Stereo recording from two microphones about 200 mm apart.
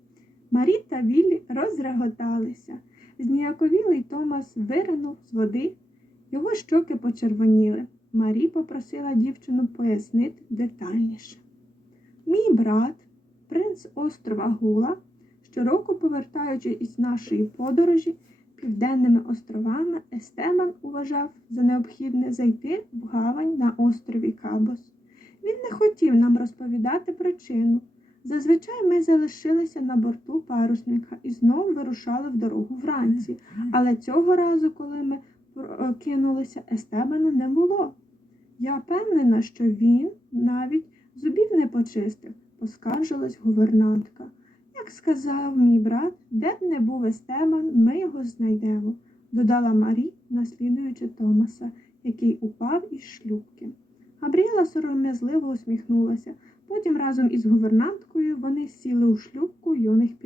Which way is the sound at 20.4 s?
45° left (ahead or behind).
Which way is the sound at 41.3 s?
45° left (ahead or behind).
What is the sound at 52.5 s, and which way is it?
Speech, 45° left (ahead or behind).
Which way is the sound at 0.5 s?
45° left (ahead or behind).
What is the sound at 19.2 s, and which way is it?
Speech, 45° left (ahead or behind).